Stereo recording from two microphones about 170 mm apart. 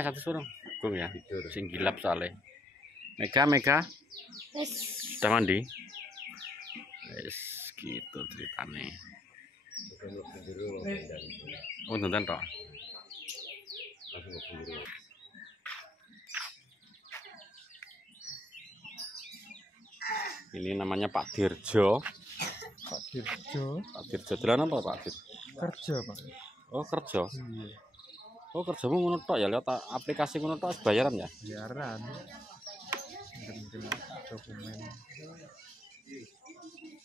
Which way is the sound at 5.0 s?
10° right (ahead or behind).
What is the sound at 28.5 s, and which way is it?
A man's voice, 10° right (ahead or behind).